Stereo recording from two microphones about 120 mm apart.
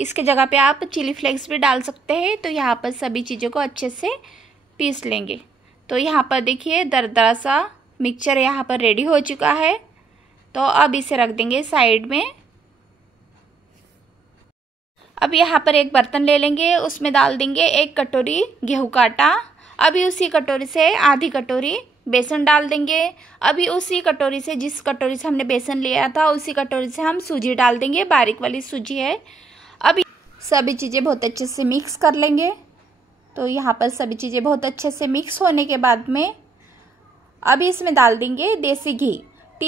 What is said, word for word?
इसके जगह पे आप चिली फ्लेक्स भी डाल सकते हैं। तो यहाँ पर सभी चीज़ों को अच्छे से पीस लेंगे। तो यहाँ पर देखिए दरदरा सा मिक्सचर यहाँ पर रेडी हो चुका है। तो अब इसे रख देंगे साइड में। अब यहाँ पर एक बर्तन ले लेंगे, उसमें डाल देंगे एक कटोरी गेहूं का आटा। अभी उसी कटोरी से आधी कटोरी बेसन डाल देंगे। अभी उसी कटोरी से, जिस कटोरी से हमने बेसन लिया था, उसी कटोरी से हम सूजी डाल देंगे, बारीक वाली सूजी है। अभी सभी चीज़ें बहुत अच्छे से मिक्स कर लेंगे। तो यहाँ पर सभी चीज़ें बहुत अच्छे से मिक्स होने के बाद में अभी इसमें डाल देंगे देसी घी।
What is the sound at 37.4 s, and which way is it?
A woman's voice, 25° right (ahead or behind).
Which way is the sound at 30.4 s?
25° right (ahead or behind).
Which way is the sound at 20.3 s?
5° left (ahead or behind).